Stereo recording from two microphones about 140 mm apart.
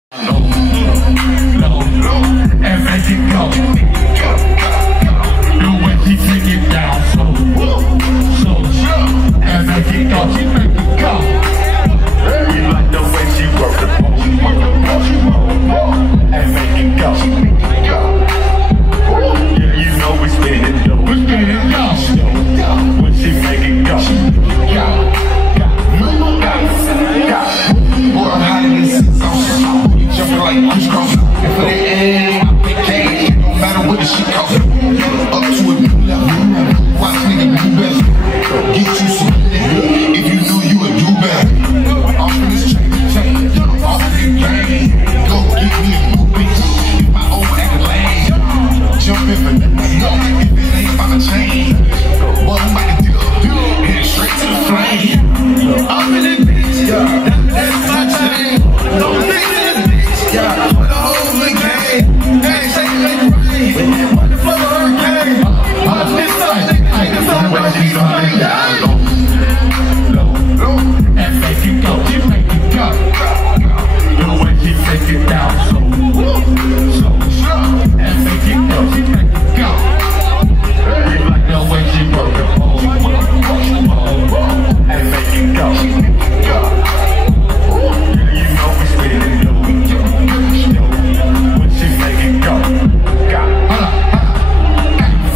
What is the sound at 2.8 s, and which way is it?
Music, 20° left (ahead or behind).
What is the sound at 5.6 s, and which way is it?
Music, 10° right (ahead or behind).